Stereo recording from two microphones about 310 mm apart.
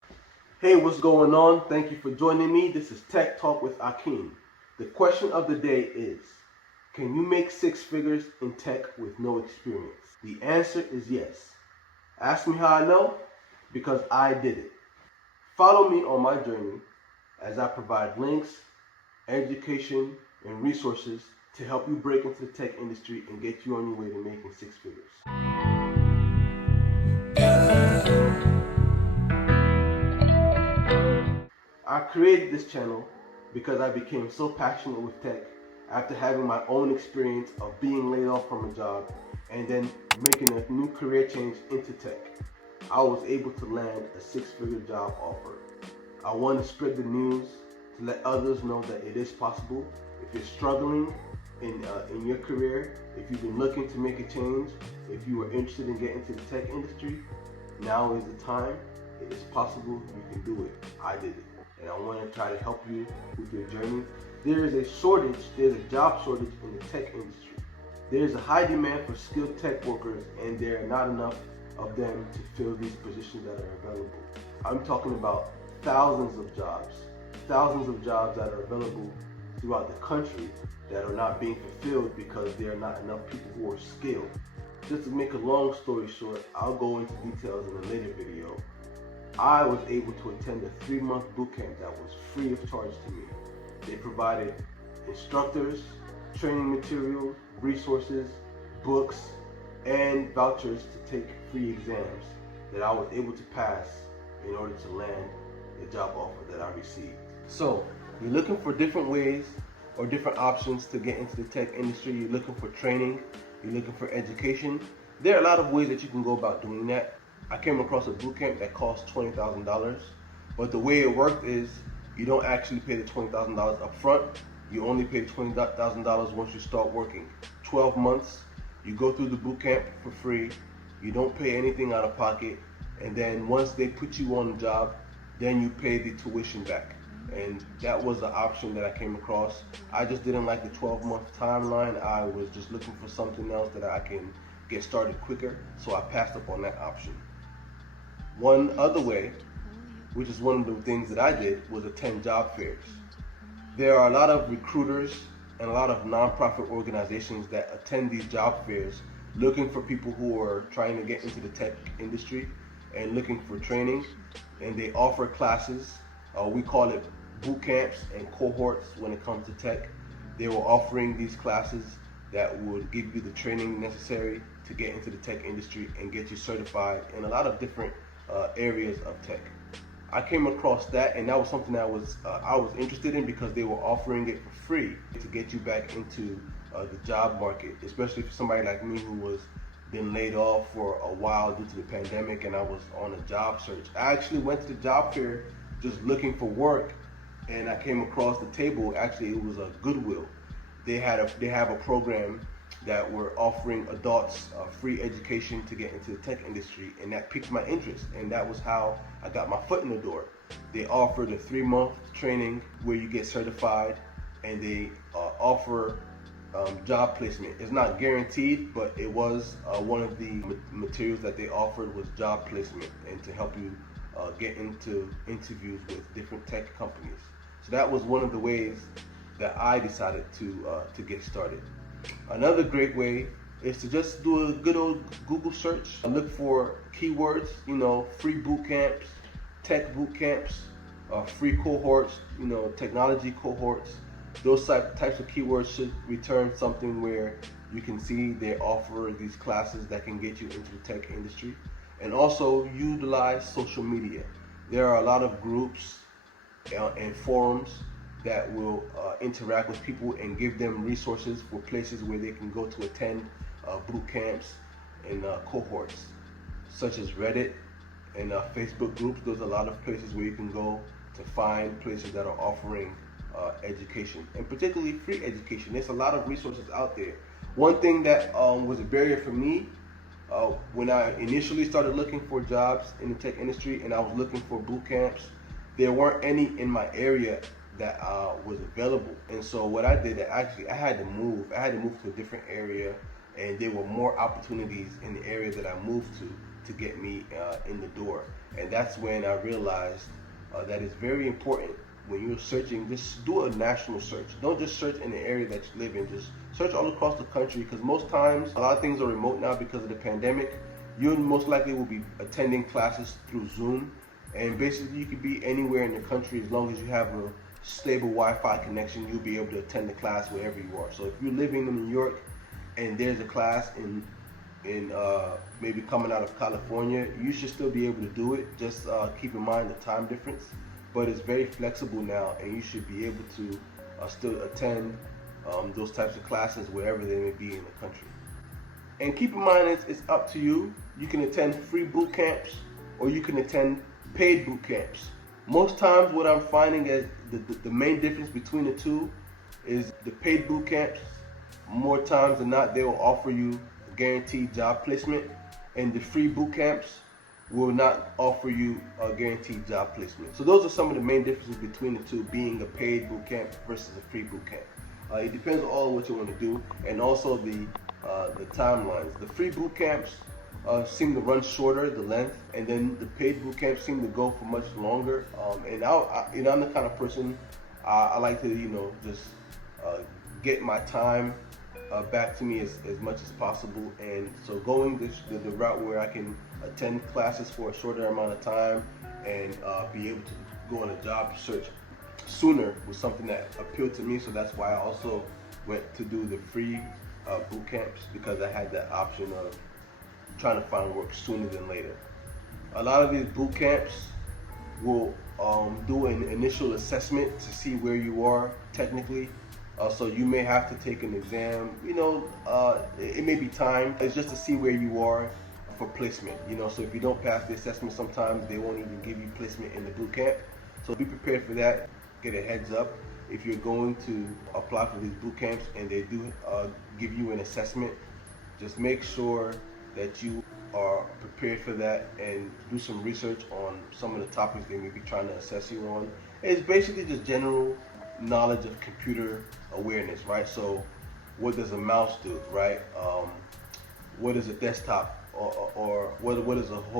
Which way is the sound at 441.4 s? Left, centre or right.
Centre.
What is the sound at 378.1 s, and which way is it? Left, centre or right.
Speech, centre.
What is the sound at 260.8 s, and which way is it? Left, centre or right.
Speech, right.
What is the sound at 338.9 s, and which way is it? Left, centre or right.
Speech, centre.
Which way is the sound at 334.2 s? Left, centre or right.
Centre.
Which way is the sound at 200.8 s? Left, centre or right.
Centre.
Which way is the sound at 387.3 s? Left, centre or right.
Right.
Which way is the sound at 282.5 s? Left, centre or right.
Centre.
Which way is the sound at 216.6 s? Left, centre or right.
Centre.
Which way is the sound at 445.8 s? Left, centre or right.
Right.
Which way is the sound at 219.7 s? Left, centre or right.
Centre.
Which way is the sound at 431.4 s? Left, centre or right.
Centre.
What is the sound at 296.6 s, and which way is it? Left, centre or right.
Speech, centre.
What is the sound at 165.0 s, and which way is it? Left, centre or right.
Speech, centre.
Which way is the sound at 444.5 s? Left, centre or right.
Centre.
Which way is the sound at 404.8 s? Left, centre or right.
Centre.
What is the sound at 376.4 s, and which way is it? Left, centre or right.
Speech, centre.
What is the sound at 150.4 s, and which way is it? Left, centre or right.
A man's voice, centre.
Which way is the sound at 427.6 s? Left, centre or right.
Centre.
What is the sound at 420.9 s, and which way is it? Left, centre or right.
Speech, centre.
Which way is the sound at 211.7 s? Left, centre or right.
Centre.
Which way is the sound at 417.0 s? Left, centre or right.
Centre.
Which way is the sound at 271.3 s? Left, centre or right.
Centre.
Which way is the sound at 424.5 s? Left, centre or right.
Centre.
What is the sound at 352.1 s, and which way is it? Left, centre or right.
Speech, centre.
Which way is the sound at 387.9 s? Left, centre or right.
Centre.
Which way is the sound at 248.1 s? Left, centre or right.
Centre.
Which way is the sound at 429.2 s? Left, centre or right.
Centre.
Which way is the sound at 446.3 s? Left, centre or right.
Centre.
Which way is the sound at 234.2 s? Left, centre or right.
Centre.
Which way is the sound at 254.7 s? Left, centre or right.
Centre.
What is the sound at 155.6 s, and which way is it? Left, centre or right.
A man's voice, centre.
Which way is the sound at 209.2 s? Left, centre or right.
Centre.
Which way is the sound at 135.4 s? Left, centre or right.
Centre.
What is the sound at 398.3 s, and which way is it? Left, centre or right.
Speech, centre.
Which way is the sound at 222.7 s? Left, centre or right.
Centre.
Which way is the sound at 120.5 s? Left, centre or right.
Centre.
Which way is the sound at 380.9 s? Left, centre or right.
Centre.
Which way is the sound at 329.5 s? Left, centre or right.
Centre.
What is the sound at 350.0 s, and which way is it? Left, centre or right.
Speech, centre.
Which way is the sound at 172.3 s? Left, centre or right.
Centre.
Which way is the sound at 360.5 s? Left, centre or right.
Right.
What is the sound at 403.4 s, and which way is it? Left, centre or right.
Speech, centre.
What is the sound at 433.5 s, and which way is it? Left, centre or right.
Speech, centre.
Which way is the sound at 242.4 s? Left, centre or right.
Centre.